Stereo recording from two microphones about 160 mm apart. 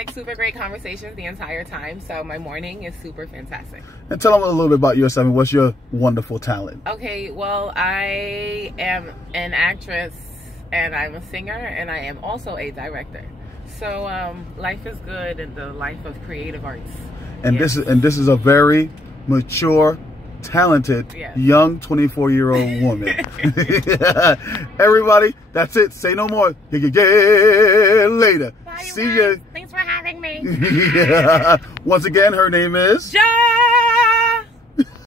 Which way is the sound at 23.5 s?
20° left (ahead or behind).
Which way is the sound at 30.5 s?
20° left (ahead or behind).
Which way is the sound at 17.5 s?
20° left (ahead or behind).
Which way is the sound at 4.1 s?
15° left (ahead or behind).